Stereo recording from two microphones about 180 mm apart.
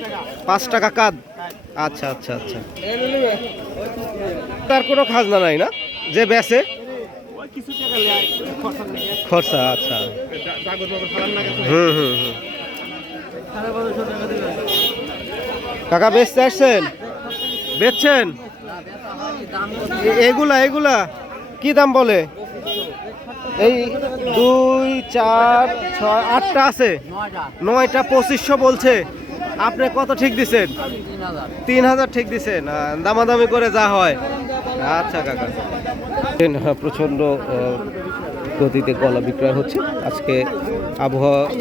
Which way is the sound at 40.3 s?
5° right (ahead or behind).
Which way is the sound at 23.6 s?
5° right (ahead or behind).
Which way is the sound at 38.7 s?
10° left (ahead or behind).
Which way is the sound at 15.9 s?
5° right (ahead or behind).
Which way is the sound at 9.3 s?
5° left (ahead or behind).